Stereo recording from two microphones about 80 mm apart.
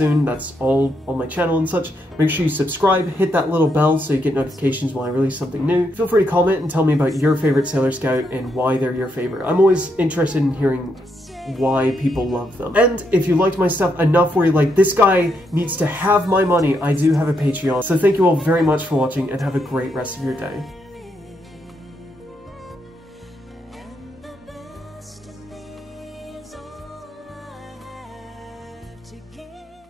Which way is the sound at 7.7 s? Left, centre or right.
Right.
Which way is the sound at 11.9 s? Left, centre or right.
Centre.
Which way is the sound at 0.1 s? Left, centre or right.
Right.